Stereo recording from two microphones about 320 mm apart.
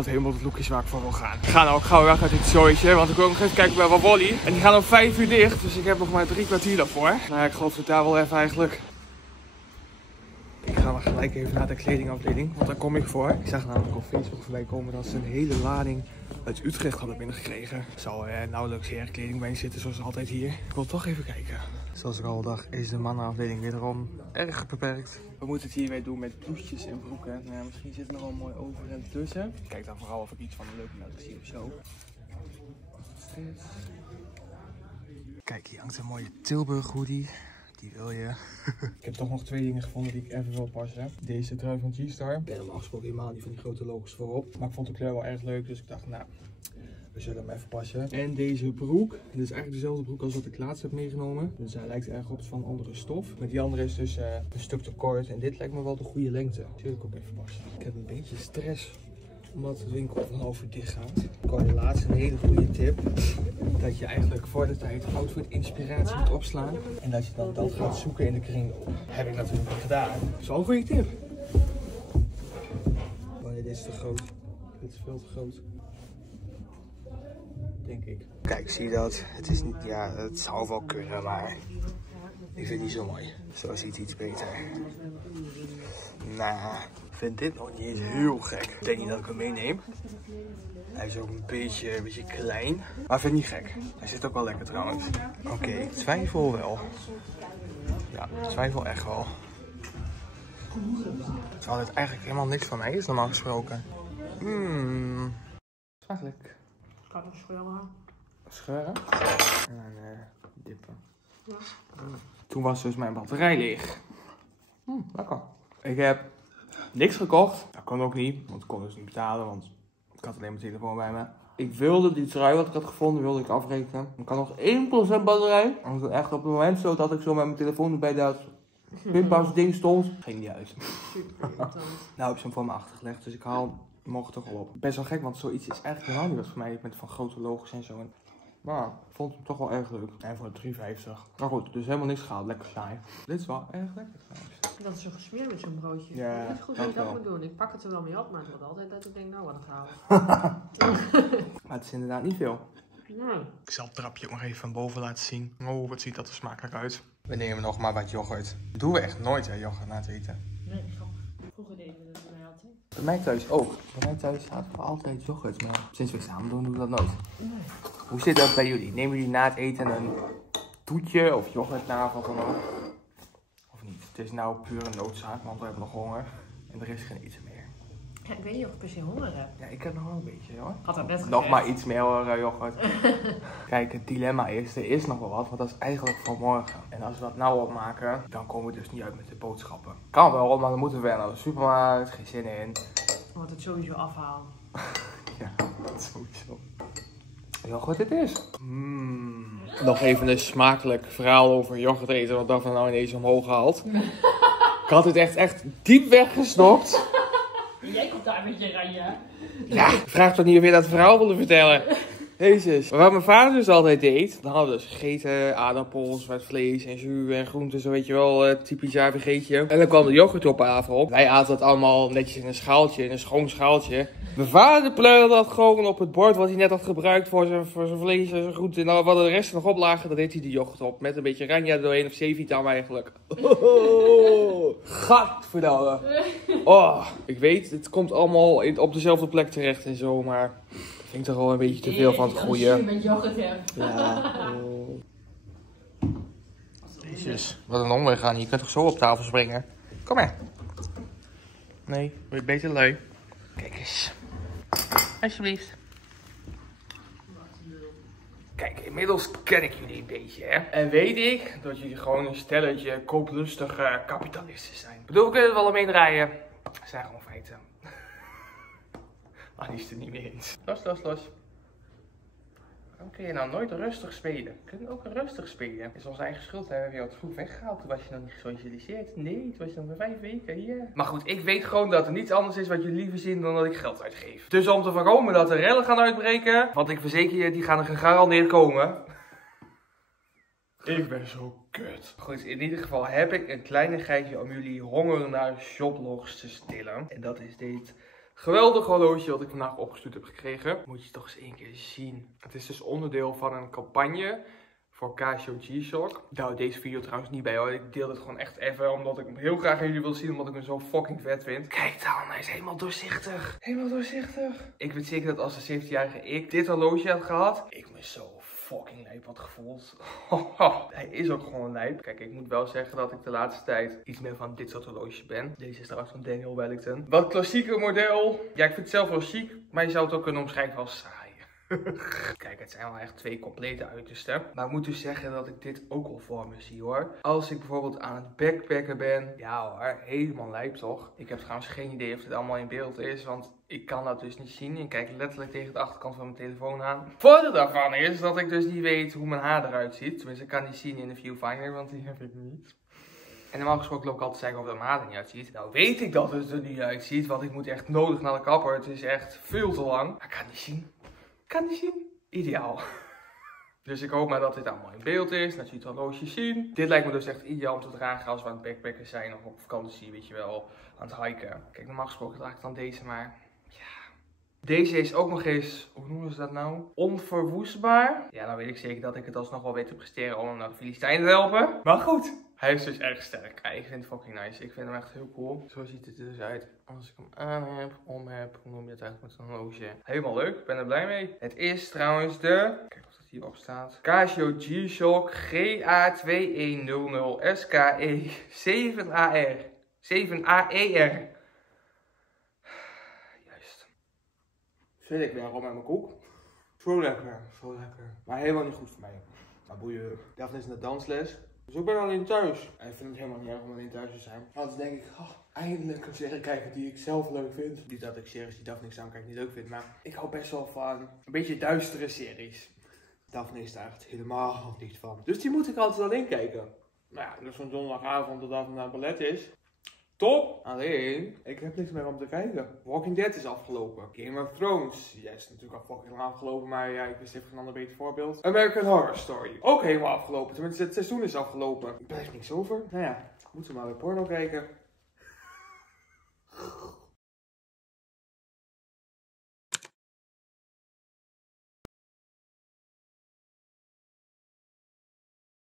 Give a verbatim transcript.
helemaal het look is waar ik voor wil gaan. Ik ga nou ook gauw weg uit dit zooitje, want ik wil nog even kijken bij Wally. En die gaan om vijf uur dicht, dus ik heb nog maar drie kwartier daarvoor. Nou ja, ik geloof dat daar wel even eigenlijk... Ik ga maar gelijk even naar de kledingafdeling, want daar kom ik voor. Ik zag namelijk op Facebook voorbij komen dat ze een hele lading uit Utrecht hadden binnengekregen. Er zal eh, nauwelijks herenkleding bij zitten, zoals altijd hier. Ik wil toch even kijken. Zoals ik al dacht, is de mannenafdeling wederom erg beperkt. We moeten het hier weer doen met blouses en broeken. Nou ja, misschien zit er nog wel een mooi overhemd tussen. Kijk dan vooral of ik iets van een leuke noot zie of zo. Kijk, hier hangt een mooie Tilburg hoodie. Die wil je. Ik heb toch nog twee dingen gevonden die ik even wil passen. Deze trui van G-Star. Ik ben normaal gesproken helemaal niet van die grote logos voorop. Maar ik vond de kleur wel erg leuk, dus ik dacht, nou, we zullen hem even passen. En deze broek. Dit is eigenlijk dezelfde broek als wat ik laatst heb meegenomen. Dus hij lijkt erg op, het van andere stof. Maar die andere is dus uh, een stuk te kort. En dit lijkt me wel de goede lengte. Die wil ik ook even passen. Ik heb een beetje stress omdat de winkel van half uur dicht gaat. Ik had je laatst een hele goede tip. Dat je eigenlijk voor de tijd outfit inspiratie moet opslaan. En dat je dan dat gaat zoeken in de kringloop. Heb ik natuurlijk niet gedaan. Dat is wel een goede tip. Oh nee, dit is te groot. Dit is veel te groot. Denk ik. Kijk, zie je dat? Het is niet, ja, het zou wel kunnen, maar ik vind het niet zo mooi. Zo ziet het iets beter. Nou, ik vind dit nog niet eens heel gek. Ik denk niet dat ik hem meeneem. Hij is ook een beetje, een beetje klein, maar ik vind het niet gek. Hij zit ook wel lekker trouwens. Oké, okay, ik twijfel wel. Ja, ik twijfel echt wel. Terwijl dit eigenlijk helemaal niks van mij is normaal gesproken. Hmm. Eigenlijk. Kan het scheuren? Scheuren? En dan uh, dippen. Ja. Toen was dus mijn batterij leeg. Hmm, lekker. Ik heb niks gekocht. Dat kon ook niet, want ik kon dus niet betalen, want ik had alleen mijn telefoon bij me. Ik wilde die trui wat ik had gevonden, wilde ik afrekenen. Ik had nog één procent batterij. En het was echt op het moment zo dat ik zo met mijn telefoon bij dat pinpas ding stond. Ging niet uit. Nou heb ik hem voor me achtergelegd, dus ik haal morgen toch al op. Best wel gek, want zoiets is eigenlijk helemaal niet wat voor mij met van grote logos en zo. Maar ik vond hem toch wel erg leuk. En voor drie vijftig. Maar goed, dus helemaal niks gehaald. Lekker saai. Dit is wel erg lekker trouwens. Dat is zo gesmeerd met zo'n broodje. Ja, het is goed dat je dat moet doen. Ik pak het er wel mee op, maar het wordt altijd dat ik denk, nou wat een chaos. Maar het is inderdaad niet veel. Nee. Ik zal het trapje ook nog even van boven laten zien. Oh, wat ziet dat er smakelijk uit. We nemen nog maar wat yoghurt. Dat doen we echt nooit, hè, yoghurt na het eten. Nee, vroeger deden we dat bij mij altijd. Bij mij thuis ook. Bij mij thuis staat er altijd yoghurt. Maar sinds we samen doen, doen we dat nooit. Nee. Hoe zit dat bij jullie? Nemen jullie na het eten een toetje of yoghurt na of wat dan ook? Of niet? Het is nou pure noodzaak, want we hebben nog honger. En er is geen eten meer. Ja, ik weet niet of ik per se honger heb. Ja, ik heb nog wel een beetje hoor. Had dat net gezegd. Nog maar iets meer hoor, uh, yoghurt. Kijk, het dilemma is, er is nog wel wat, want dat is eigenlijk van morgen. En als we dat nou opmaken, dan komen we dus niet uit met de boodschappen. Kan wel, maar dan moeten we weer naar de supermarkt, geen zin in. We moeten het sowieso afhalen. Ja, dat sowieso. Yoghurt dit is. Mm. Nog even een smakelijk verhaal over yoghurt eten, wat Daphne nou ineens omhoog haalt. Ik had het echt, echt diep weggestopt. Jij komt daar met je ranje. Ja, vraag toch niet of je dat verhaal wilde vertellen. Jezus. Wat mijn vader dus altijd deed, dan hadden we dus gegeten, aardappels, met vlees en jus en groenten, zo weet je wel, uh, typisch J V G'tje. En dan kwam de yoghurt op tafel. Wij aten dat allemaal netjes in een schaaltje, in een schoon schaaltje. Mijn vader pleurde dat gewoon op het bord wat hij net had gebruikt voor zijn, voor zijn vlees en zijn groenten. En dan wat de rest nog op lagen, dan deed hij de yoghurt op. Met een beetje ranja doorheen of zeevitam eigenlijk. Oh, gadverdamme. Oh, ik weet, het komt allemaal in, op dezelfde plek terecht en zo, maar ik vind toch wel een beetje te veel van het goede. Als je met yoghurt hebt. Ja. Oh. Jezus, wat een omweg. Je kunt toch zo op tafel springen? Kom maar. Nee, word je beter lui. Kijk eens. Alsjeblieft. Kijk, inmiddels ken ik jullie een beetje, hè. En weet ik dat jullie gewoon een stelletje kooplustige kapitalisten zijn. Ik bedoel, we kunnen het wel omheen draaien. Dat zijn gewoon feiten. Ah, die is het er niet mee eens. Los, los, los. Waarom kun je nou nooit rustig spelen? We kunnen ook rustig spelen. Het is onze eigen schuld, hè. We hebben je wat vroeg weggehaald. Toen was je nog niet gesocialiseerd. Nee, toen was je nog maar vijf weken. Yeah. Maar goed, ik weet gewoon dat er niets anders is wat jullie liever zien dan dat ik geld uitgeef. Dus om te voorkomen dat er rellen gaan uitbreken, want ik verzeker je, die gaan er gegarandeerd komen. Ik ben zo kut. Goed, in ieder geval heb ik een kleinigheidje om jullie honger naar shoplogs te stillen. En dat is dit geweldig horloge wat ik vandaag opgestuurd heb gekregen. Moet je toch eens één keer zien. Het is dus onderdeel van een campagne voor Casio G-Shock. Daar houdt deze video trouwens niet bij hoor. Ik deel het gewoon echt even omdat ik hem heel graag aan jullie wil zien. Omdat ik hem zo fucking vet vind. Kijk dan, hij is helemaal doorzichtig. Helemaal doorzichtig. Ik weet zeker dat als de zeventienjarige ik dit horloge had gehad, ik me zo fucking lijp had gevoeld. Hij is ook gewoon lijp. Kijk, ik moet wel zeggen dat ik de laatste tijd iets meer van dit soort horloges ben. Deze is trouwens van Daniel Wellington. Wat klassieker model. Ja, ik vind het zelf wel chic. Maar je zou het ook kunnen omschrijven als saai. Kijk, het zijn wel echt twee complete uitersten. Maar ik moet dus zeggen dat ik dit ook al voor me zie hoor. Als ik bijvoorbeeld aan het backpacken ben. Ja hoor, helemaal lijp toch? Ik heb trouwens geen idee of dit allemaal in beeld is. Want ik kan dat dus niet zien. Ik kijk letterlijk tegen de achterkant van mijn telefoon aan. Voordeel daarvan is dat ik dus niet weet hoe mijn haar eruit ziet. Tenminste, ik kan niet zien in de viewfinder, want die heb ik niet. En normaal gesproken loop ik altijd zeggen of mijn haar er niet uitziet. Nou weet ik dat het er niet uitziet, want ik moet echt nodig naar de kapper. Het is echt veel te lang. Maar ik kan niet zien. Ik kan niet zien. Ideaal. Dus ik hoop maar dat dit allemaal in beeld is. Dat je het horloge zien. Dit lijkt me dus echt ideaal om te dragen als we aan het backpacken zijn. Of op vakantie, weet je wel. Aan het hiken. Kijk, normaal gesproken draag ik dan deze maar. Ja. Deze is ook nog eens, hoe noemen ze dat nou? Onverwoestbaar. Ja, nou weet ik zeker dat ik het alsnog wel weet te presteren om hem naar de Filistijnen te helpen. Maar goed. Hij is dus erg sterk. Ja, ik vind het fucking nice. Ik vind hem echt heel cool. Zo ziet het er dus uit als ik hem aan heb, om heb. Hoe noem je het eigenlijk met zo'n horloge? Helemaal leuk. Ik ben er blij mee. Het is trouwens de... Kijk of dat hierop staat. Casio G-Shock G A twee een nul nul S K E zeven A R. zeven A E R. Juist. Zit ik weer rond met mijn koek. Zo lekker. Zo lekker. Maar helemaal niet goed voor mij. Nou boeien. Daphne is in de dansles. Dus ik ben alleen thuis. En ik vind het helemaal niet erg om alleen thuis te zijn. Anders denk ik, oh, eindelijk een serie kijken die ik zelf leuk vind. Niet dat ik series die Daphne samen kijkt niet leuk vind, maar ik hou best wel van een beetje duistere series. Daphne is daar echt helemaal niet van. Dus die moet ik altijd alleen kijken. Nou ja, dus zo'n donderdagavond dat Daphne naar ballet is. Top! Alleen, ik heb niks meer om te kijken. Walking Dead is afgelopen. Game of Thrones. Ja, is natuurlijk al fucking lang afgelopen, maar ja, ik wist even een ander beter voorbeeld. American Horror Story. Ook helemaal afgelopen. Tenminste, het seizoen is afgelopen. Ik blijf niks over. Nou ja, moeten we maar weer porno kijken.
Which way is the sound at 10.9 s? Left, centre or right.
Centre.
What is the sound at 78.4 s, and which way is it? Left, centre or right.
Speech, centre.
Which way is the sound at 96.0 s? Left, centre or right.
Centre.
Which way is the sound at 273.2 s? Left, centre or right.
Centre.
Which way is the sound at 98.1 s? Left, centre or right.
Centre.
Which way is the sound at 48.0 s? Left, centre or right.
Centre.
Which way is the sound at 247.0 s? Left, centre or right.
Centre.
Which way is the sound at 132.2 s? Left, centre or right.
Centre.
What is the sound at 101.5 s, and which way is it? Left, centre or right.
Speech, centre.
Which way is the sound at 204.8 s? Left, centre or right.
Centre.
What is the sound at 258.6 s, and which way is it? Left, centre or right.
Speech, centre.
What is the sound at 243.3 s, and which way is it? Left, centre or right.
Speech, centre.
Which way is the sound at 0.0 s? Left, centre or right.
Centre.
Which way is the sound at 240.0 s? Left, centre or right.
Centre.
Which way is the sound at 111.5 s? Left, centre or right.
Right.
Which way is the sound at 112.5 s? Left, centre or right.
Centre.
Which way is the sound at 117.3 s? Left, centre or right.
Centre.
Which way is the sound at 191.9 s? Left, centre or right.
Centre.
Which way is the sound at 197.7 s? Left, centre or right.
Centre.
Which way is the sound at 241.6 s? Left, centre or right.
Centre.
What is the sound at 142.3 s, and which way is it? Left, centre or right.
Speech, centre.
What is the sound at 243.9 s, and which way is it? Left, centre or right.
Speech, centre.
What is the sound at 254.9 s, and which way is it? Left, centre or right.
Cutlery, centre.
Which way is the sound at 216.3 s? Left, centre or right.
Centre.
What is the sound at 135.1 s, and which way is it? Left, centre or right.
Speech, centre.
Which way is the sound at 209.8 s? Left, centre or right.
Centre.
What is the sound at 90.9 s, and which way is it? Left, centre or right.
Speech, centre.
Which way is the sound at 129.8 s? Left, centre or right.
Centre.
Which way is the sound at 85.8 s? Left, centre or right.
Centre.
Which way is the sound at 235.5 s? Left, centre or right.
Centre.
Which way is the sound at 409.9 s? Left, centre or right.
Centre.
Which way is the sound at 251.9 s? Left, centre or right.
Centre.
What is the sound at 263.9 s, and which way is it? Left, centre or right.
Speech, centre.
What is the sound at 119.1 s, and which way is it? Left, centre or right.
Speech, centre.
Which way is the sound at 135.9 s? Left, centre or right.
Right.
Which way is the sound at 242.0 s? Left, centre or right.
Centre.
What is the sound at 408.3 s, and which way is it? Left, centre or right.
Speech, centre.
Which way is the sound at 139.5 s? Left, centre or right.
Centre.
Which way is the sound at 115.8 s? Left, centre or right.
Centre.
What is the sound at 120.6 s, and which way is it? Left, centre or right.
Speech, centre.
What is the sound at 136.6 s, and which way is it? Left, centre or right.
Speech, centre.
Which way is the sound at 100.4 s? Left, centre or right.
Centre.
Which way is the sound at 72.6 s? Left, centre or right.
Centre.